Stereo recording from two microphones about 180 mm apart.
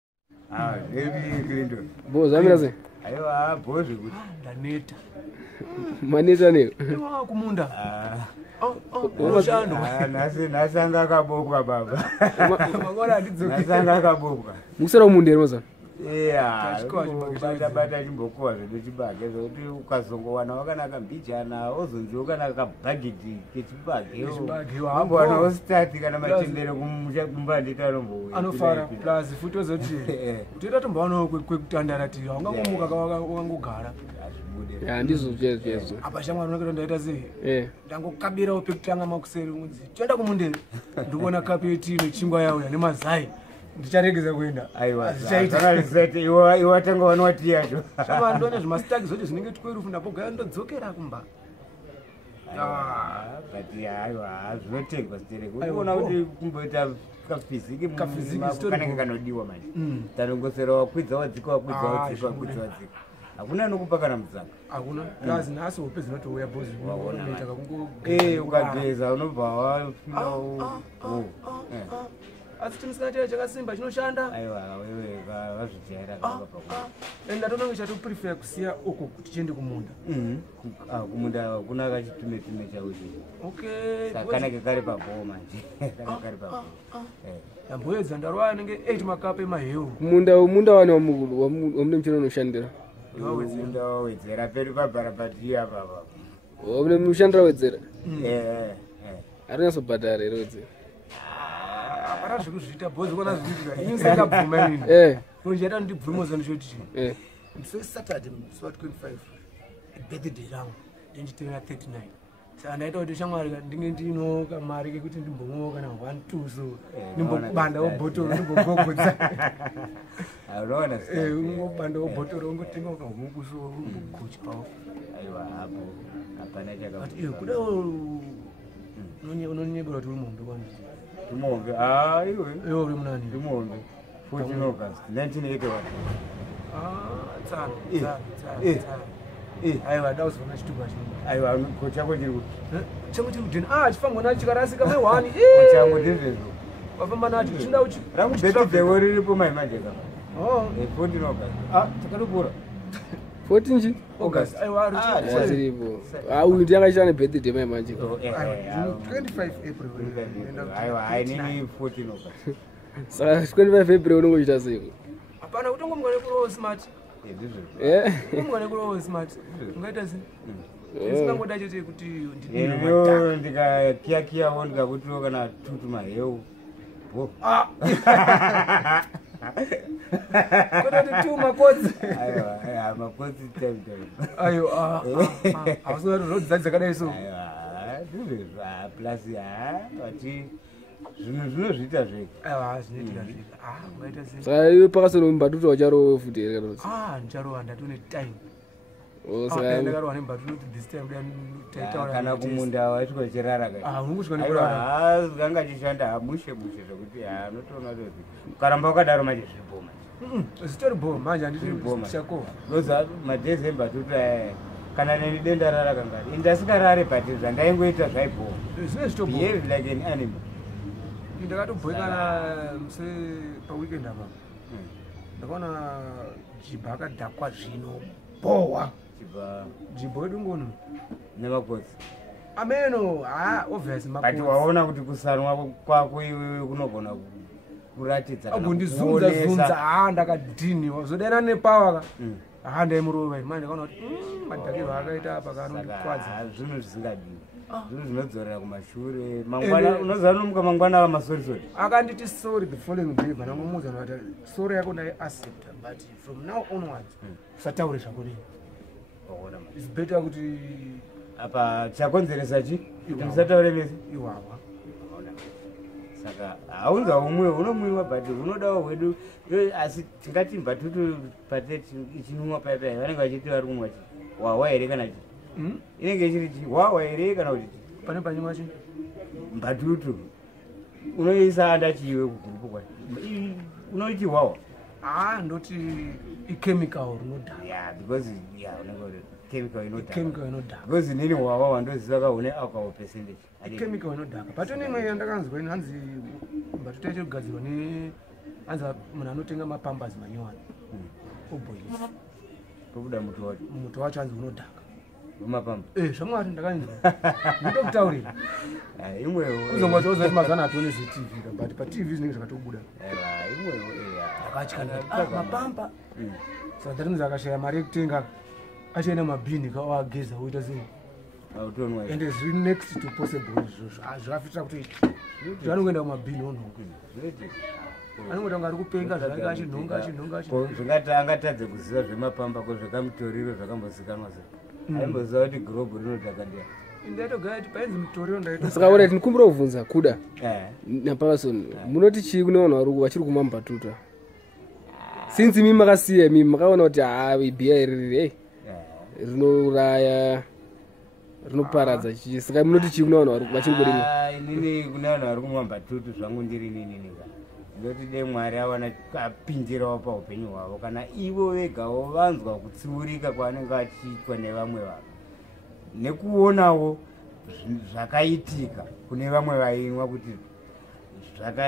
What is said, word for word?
Ah, David Clinton. Boss, amiraze. Ayo ah, boss good. Daneta. Manita ni. Wa kumunda. Ah. Oh, oh, shano. Ah, nasi nasanga kabokwa baba. Mangora adidzoka. Nasanga kabokwa. Musera umundere moza. Yeah. Bata bata chimbokuwa zvechibage zvokuti ukazongowana wakanaka mbijana ozonzoka naka bagiti kechibage. Kechibage wambo wana ostati kana matendere kumusha kumbandita rombo. Anofara plus futi ozoti. Tira tombaona kwekutandaratira ungangomuka wakangogara. Ya ndizo jesu jesu. Apa shamwana unokero ndaita sei? Eh. Ndangokabira opekutanga makuseri unzi. Toenda kumundere. Ndikuona kapeti nechingwa yawo yana mazai. Ndicharegeza kuenda. Aiwa. Zvaite iwo iwo tanga wanoti yacho. Shamwana ndone zvimastagi zvote zvinenge twerufu ndapoga ndodzokera kumba. Ah, but ya aiwa zvinotegwa stereko. Unoona kuti kumboita kafiziki kafiziki kanenge kanodiwa manje. Tanongosera wakwidza wadzika wakwidza wadzika wakwidza wadzika. Hakuna nokupa kana muzaka. Hakuna. Kazi nasi upe zinotouya boss waona unoita kakungo. Eh ukageza unobva wa oh. Eh. Asi timisati chakasimba chinoshanda. Aiwa wewe vazvijaira kapa pakona. Enda tononge chatu prefer kusiya uko kuti tiende kumunda. Mhm. Ah kumunda kuna kachitume tume chauchi. Okay. Sakana kekari papo manje. Kana kari papo. Eh. Yamboyedza ndarwa nenge eight makape maheu. Kumunda umunda wani wamugulu wamune mchino unoshandira. Wawedzera wawedzera peri pabharapatiya baba. Wamune mushandira wedzera. Eh eh. Arina sobhadhara wedzera. Para zvekuzviita bozi kona zviita inyu saka bvuma nini eh kunjeta ndibvumo zonishoti eh so Saturday so twenty-five birthday rangu ndinjitenga thirty-nine saka ndaita kuti shamwari ndinge ndino kamari kekuti ndimbomwa kana one two so ndimbobanda obhotoro ndimbogogodza aurona eh ungobanda obhotoro ungotenga kahuku so ungogochawo aiwa hapo hapana chakabuda eh kuda nonye unonyebera kuti uri mombe kwani Tumonge, ah, iwe. Iwe uri munani? Tumonge. fourteen August nineteen eighty-one. Ah, tsana, tsana, tsana. Eh, aiwa dauso na chituba chino. Aiwa kocha ko ndiri kuti. Eh, changu chiri kudini. Ah, chifango na chikarasika me one. Eh. Kocha ngo ndizvo. Wafamba nacho chinda uchi. Rangu birthday wori ripo mai manje kapa. Oh, eh fourteen August. Ah, takarubura. fourteen August. Aiwa ari chiripo. Ah, uyu ndiyakashana birthday mai manje. twenty-five April. Aiwa, ai nini fourteen August. Saka twenty-five April unongoita sei? Hapana utongomwana kurowo smart. Eh, ndizvo. Eh. Utongomwana kurowo smart. Ungaita sei? Singangoda chete kuti ndine madhaka. Ndika kia kia wonga kuti kana tutu maheu. Bo. Ah. Kona tu makodzi. Aiwa, aiwa makodzi tembe. Ayo ah. Asuna rodzadza kana iso. Aiwa, ndizvo. Plus ya, wati zvino zvino zviita zvega. Aiwa, zvinoita zvega. Ah, unaita sei? Saka iwe pakasoro mbatuto wacharo futi here kana. Ah, ndicharo ndatone time. Osaenda karwane but disturb and taita kana kumunda waitwa chirara kai. Ah ungushikoni kurara. Ah zanga chishanda mushe mushe zvokuti ah notona kuti karamba wakadaro manje zviboma. Mhm story bomb manje andiri bomb chako. Loza ma December tuta kana neni denda rara kangari. Indasikarare but zvandaingoita zvaibo. Behave like an animal. Ndakatobhekana mse pa weekend apa. Ndakaona jibaka dakwa zvino. Boa. Jiba. Jibo dungono. Never goes. Ameno, ah, obvious makho. But waona kuti kusanwa kwako iwe kunogona kuratidza. Akundizunza zunza ah ndakadini. Wazodena nepower ka. Ah ndaimurowe manje kana kuti madhaki vakaita apa kana kwadza zvinhu zvisingadi. Zvinhu zvinodzorera kumashure. Mangwana unozana muka mangwana masori sori. Akanditi sorry the following day bana ngomuza kuti sorry yako ndai accept but from now onwards usataure zvakuri. It's better kuti apa chakonzeresa chi usataure mese iwawa. Saka aunza umwe unomwiwa but unodawo wedu asi tingati mbatutu pateti ichinumwa paipai vanenge vachiti vari kumwa chi wawa here kana chi inenge chiri chi wawa here kana kuti pane panyuma chi mbatutu unoisa anda chiwe kugurupu kwa unoiti wawa ah ndoti ichemical inoda yeah because yeah unenge chemical inoda chemical inoda because nini wawa wandoziva ka une alcohol percentage chemical inoda but onimwe yandakanzwa inanzi mbatutu yacho kugadzirwa ne anza munhu anotenga mapambers manyowani oboyisa pokuda muto wacho muto wacho anzi unodhaka mapamba eh zvamwari ndakanzwa ndokutaurira eh imwewo uzongwa toza mazana atone zi T V but pa T V zvinenge zvakatobuda eh imwewo eh akatyana mapamba saka tarinza akashaya mari yekutenga achena mabhini ka wageza uita zini autonwa and is really next to possible izvozvo azvafitra kuti zvanongoenda kumabhini onhonga anongoti angari kupenga zvake achinhonga achinhonga achinhonga zvingati angatadze kuziva zvemapamba ko zvakamutoriro zvakambozikanwa sei aimboziva kuti grobo rinodhaka ndiya ndaitogara kuti painzi mutoriro ndaita saka uri tinokumbira kubvunza kuda naPaulson munoti chii kune vanhu vari vachiri kumwa mubhatuta since mimi makasiya mimi makaona kuti haa ibhiya iri hey rinouraya rinoparadza chii saka munoti chii kune vanhu vari vachiri kurimwa inini kune vanhu vari kumwa mubhatutu zvangu ndiri nini ndoti dai Mwari awana kapindirawo paupenyu hwavo kana ivo vegawo vanzwa kutsiurika kwaanenge achiitwa nevamwe vanhu nekuonawo zvakaitika kune vamwe vaimwa kuti zvaka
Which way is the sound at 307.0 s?
15° left (ahead or behind).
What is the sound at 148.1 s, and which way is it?
Speech, 20° left (ahead or behind).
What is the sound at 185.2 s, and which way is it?
Speech, 20° left (ahead or behind).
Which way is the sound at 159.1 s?
5° right (ahead or behind).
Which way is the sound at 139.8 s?
5° right (ahead or behind).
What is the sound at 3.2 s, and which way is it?
A man's voice, 20° left (ahead or behind).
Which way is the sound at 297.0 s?
5° right (ahead or behind).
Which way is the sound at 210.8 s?
Centre (ahead or behind).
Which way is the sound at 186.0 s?
Centre (ahead or behind).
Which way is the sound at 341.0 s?
5° left (ahead or behind).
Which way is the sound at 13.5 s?
20° left (ahead or behind).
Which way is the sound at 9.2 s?
15° left (ahead or behind).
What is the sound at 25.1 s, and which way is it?
A man's voice, 15° left (ahead or behind).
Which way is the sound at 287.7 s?
15° left (ahead or behind).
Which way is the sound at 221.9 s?
15° left (ahead or behind).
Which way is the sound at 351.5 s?
5° left (ahead or behind).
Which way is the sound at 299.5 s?
Centre (ahead or behind).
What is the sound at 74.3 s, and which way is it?
A man's voice, 20° left (ahead or behind).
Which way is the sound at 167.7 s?
10° left (ahead or behind).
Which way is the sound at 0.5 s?
15° left (ahead or behind).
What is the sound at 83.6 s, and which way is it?
A man's voice, centre (ahead or behind).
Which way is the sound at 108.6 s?
Centre (ahead or behind).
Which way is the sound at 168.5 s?
5° right (ahead or behind).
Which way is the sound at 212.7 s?
20° left (ahead or behind).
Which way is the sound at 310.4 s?
Centre (ahead or behind).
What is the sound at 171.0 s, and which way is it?
Speech, 10° left (ahead or behind).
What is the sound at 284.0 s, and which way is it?
A man's voice, 15° left (ahead or behind).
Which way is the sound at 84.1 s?
20° left (ahead or behind).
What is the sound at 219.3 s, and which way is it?
A man's voice, 15° left (ahead or behind).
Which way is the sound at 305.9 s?
5° right (ahead or behind).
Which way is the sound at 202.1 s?
20° left (ahead or behind).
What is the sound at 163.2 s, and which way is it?
A man's voice, 5° left (ahead or behind).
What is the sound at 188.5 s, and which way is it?
Speech, 20° left (ahead or behind).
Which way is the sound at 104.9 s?
10° left (ahead or behind).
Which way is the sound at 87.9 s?
5° right (ahead or behind).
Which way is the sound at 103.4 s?
20° left (ahead or behind).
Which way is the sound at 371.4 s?
20° left (ahead or behind).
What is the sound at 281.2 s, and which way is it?
A man's voice, 15° left (ahead or behind).